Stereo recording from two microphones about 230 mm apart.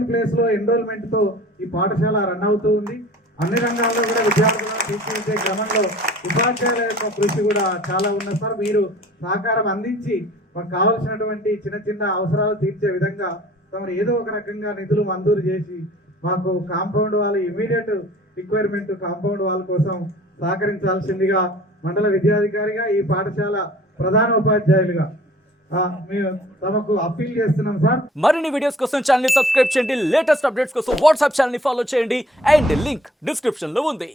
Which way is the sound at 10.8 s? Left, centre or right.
Left.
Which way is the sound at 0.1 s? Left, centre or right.
Left.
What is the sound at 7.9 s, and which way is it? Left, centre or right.
Speech, left.